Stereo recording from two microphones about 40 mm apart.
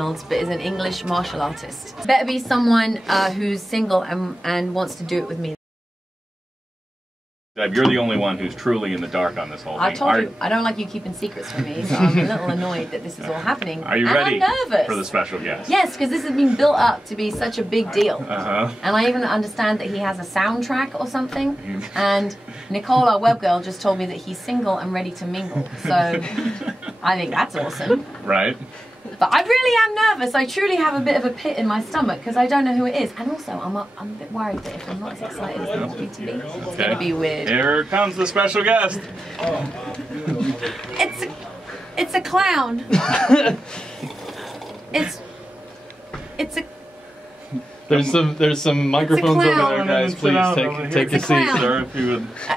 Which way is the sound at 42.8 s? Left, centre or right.
Centre.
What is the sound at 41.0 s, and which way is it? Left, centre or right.
A woman's voice, centre.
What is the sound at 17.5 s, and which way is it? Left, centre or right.
A woman's voice, centre.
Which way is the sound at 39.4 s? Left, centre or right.
Left.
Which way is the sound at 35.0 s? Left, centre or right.
Centre.